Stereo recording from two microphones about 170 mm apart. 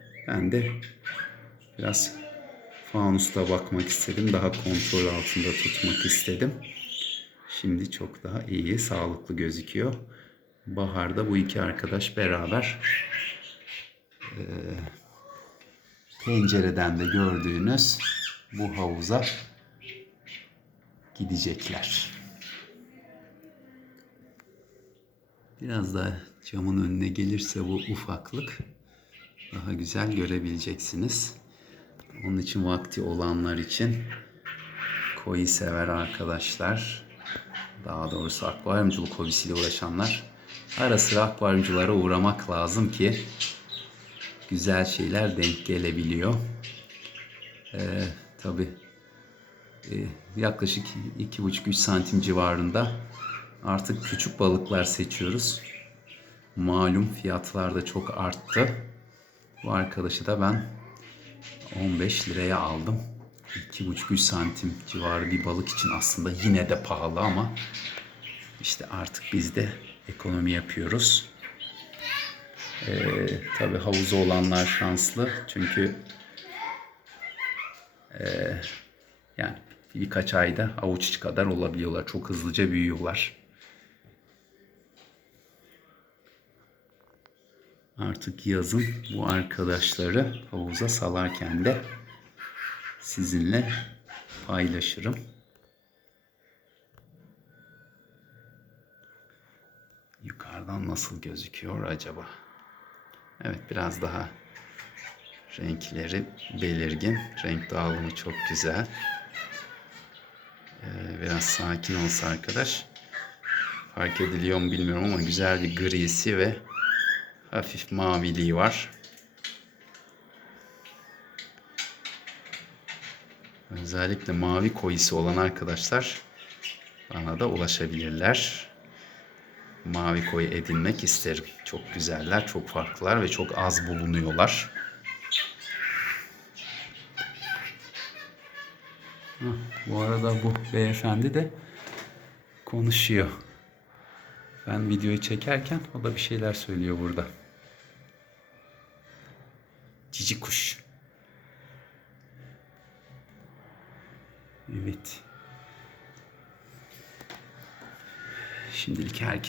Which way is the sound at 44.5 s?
10° right (ahead or behind).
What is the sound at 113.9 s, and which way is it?
Speech, 5° right (ahead or behind).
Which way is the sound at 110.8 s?
Centre (ahead or behind).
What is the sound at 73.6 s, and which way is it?
Speech, 10° right (ahead or behind).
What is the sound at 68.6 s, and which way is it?
Speech, 5° right (ahead or behind).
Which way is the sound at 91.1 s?
10° right (ahead or behind).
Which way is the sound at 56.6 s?
10° right (ahead or behind).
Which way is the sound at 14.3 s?
10° right (ahead or behind).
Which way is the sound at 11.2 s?
5° right (ahead or behind).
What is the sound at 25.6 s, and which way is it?
Speech, 10° right (ahead or behind).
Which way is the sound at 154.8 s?
Centre (ahead or behind).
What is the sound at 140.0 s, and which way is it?
Speech, 15° right (ahead or behind).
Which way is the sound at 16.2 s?
15° right (ahead or behind).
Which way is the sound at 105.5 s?
Centre (ahead or behind).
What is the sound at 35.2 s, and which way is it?
Speech, 10° right (ahead or behind).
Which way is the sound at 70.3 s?
10° right (ahead or behind).